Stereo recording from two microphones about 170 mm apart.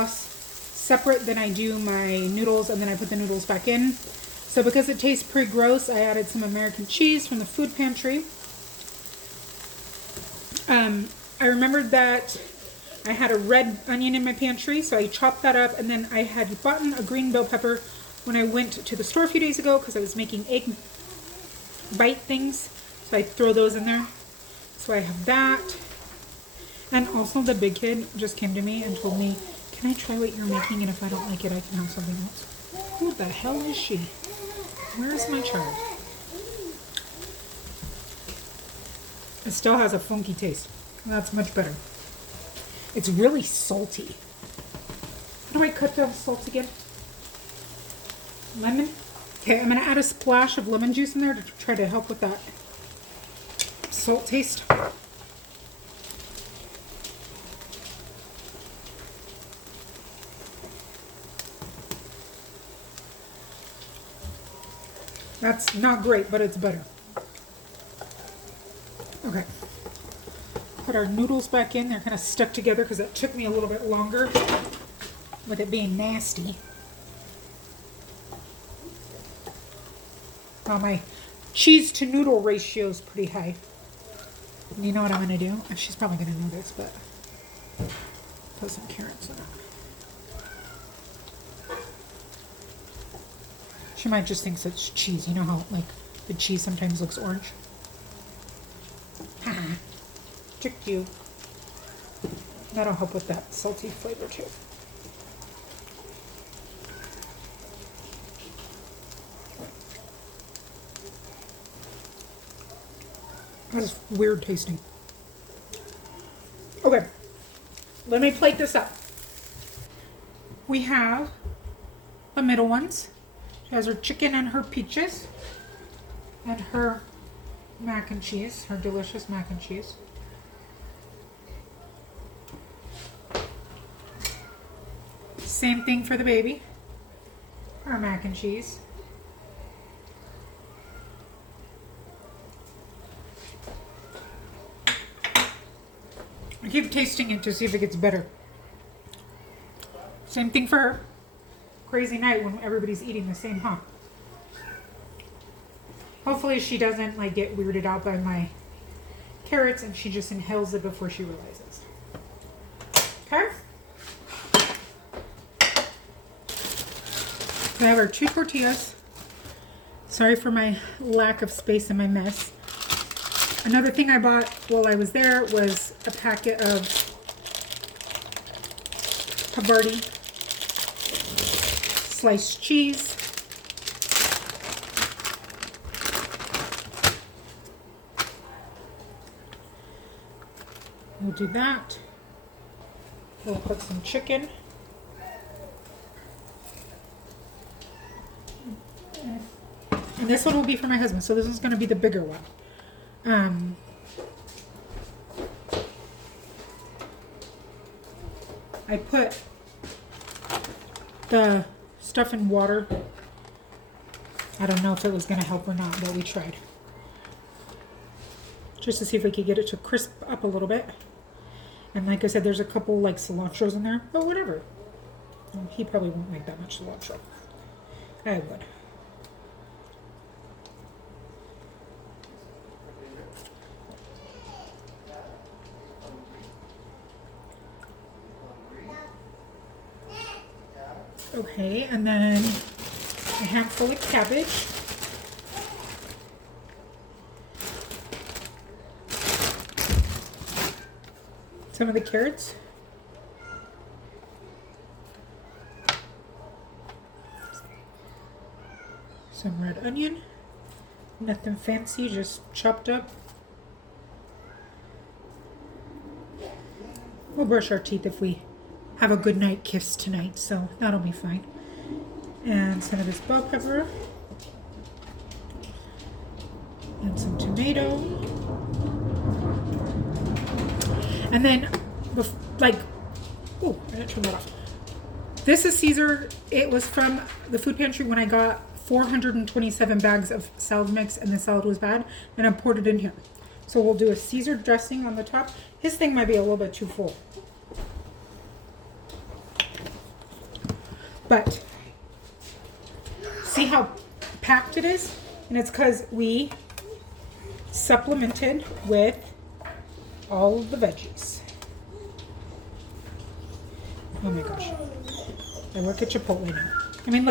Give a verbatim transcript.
separate than I do my noodles, and then I put the noodles back in. So because it tastes pretty gross, I added some American cheese from the food pantry. Um, I remembered that I had a red onion in my pantry, so I chopped that up, and then I had bought a green bell pepper when I went to the store a few days ago because I was making egg bite things, so I throw those in there. So I have that. And also the big kid just came to me and told me, can I try what you're making, and if I don't like it, I can have something else. Who the hell is she? Where is my child? It still has a funky taste. That's much better. It's really salty. How do I cut down salt again? Lemon. Okay, I'm going to add a splash of lemon juice in there to try to help with that salt taste. That's not great, but it's better. Okay. Put our noodles back in. They're kind of stuck together because it took me a little bit longer with it being nasty. Well, my cheese to noodle ratio is pretty high. And you know what I'm going to do? She's probably going to know this, but put some carrots in it. She might just think it's cheese. You know how like the cheese sometimes looks orange? Haha. Tricked you. That'll help with that salty flavor too. That's weird tasting. Okay. Let me plate this up. We have the middle ones. She has her chicken and her peaches. And her mac and cheese. Her delicious mac and cheese. Same thing for the baby. Her mac and cheese. I keep tasting it to see if it gets better. Same thing for her. Crazy night when everybody's eating the same, huh? Hopefully she doesn't like get weirded out by my carrots and she just inhales it before she realizes. Okay? I have our two tortillas. Sorry for my lack of space in my mess. Another thing I bought while I was there was a packet of Havarti sliced cheese. We'll do that. We'll put some chicken. And this one will be for my husband, so this one's going to be the bigger one. Um, I put the stuff in water. I don't know if it was going to help or not, but we tried. Just to see if we could get it to crisp up a little bit. And like I said, there's a couple like cilantros in there, but whatever. Well, he probably won't like that much cilantro. I would. Okay, and then a handful of cabbage. Some of the carrots. Some red onion. Nothing fancy, just chopped up. We'll brush our teeth if we have a good night kiss tonight, so that'll be fine. And some of this bell pepper. And some tomato. And then, like, oh, I didn't turn that off. This is Caesar. It was from the food pantry when I got four hundred twenty-seven bags of salad mix and the salad was bad, and I poured it in here. So we'll do a Caesar dressing on the top. His thing might be a little bit too full. But see how packed it is? And it's because we supplemented with all of the veggies. Oh my gosh. I work at Chipotle now. I mean, look.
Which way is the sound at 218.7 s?
45° right (ahead or behind).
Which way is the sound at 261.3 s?
45° right (ahead or behind).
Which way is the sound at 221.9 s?
45° right (ahead or behind).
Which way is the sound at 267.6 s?
50° right (ahead or behind).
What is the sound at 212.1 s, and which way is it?
Speech, 45° right (ahead or behind).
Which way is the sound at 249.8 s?
25° left (ahead or behind).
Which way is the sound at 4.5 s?
30° right (ahead or behind).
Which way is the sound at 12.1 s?
35° right (ahead or behind).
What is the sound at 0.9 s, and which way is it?
Frying, 25° right (ahead or behind).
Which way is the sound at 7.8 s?
25° right (ahead or behind).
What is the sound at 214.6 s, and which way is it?
Speech, 35° right (ahead or behind).